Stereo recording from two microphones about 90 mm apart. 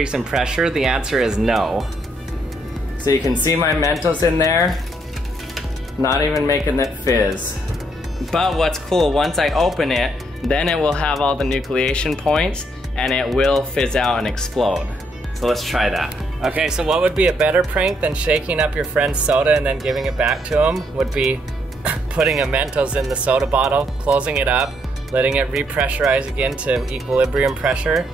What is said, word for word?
Some pressure? The answer is no. So you can see my Mentos in there, not even making it fizz. But what's cool, once I open it, then it will have all the nucleation points and it will fizz out and explode. So let's try that. Okay, so what would be a better prank than shaking up your friend's soda and then giving it back to him? Would be putting a Mentos in the soda bottle, closing it up, letting it repressurize again to equilibrium pressure,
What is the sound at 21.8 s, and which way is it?
Music, 10° right (ahead or behind).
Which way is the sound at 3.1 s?
40° left (ahead or behind).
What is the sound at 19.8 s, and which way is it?
Speech, centre (ahead or behind).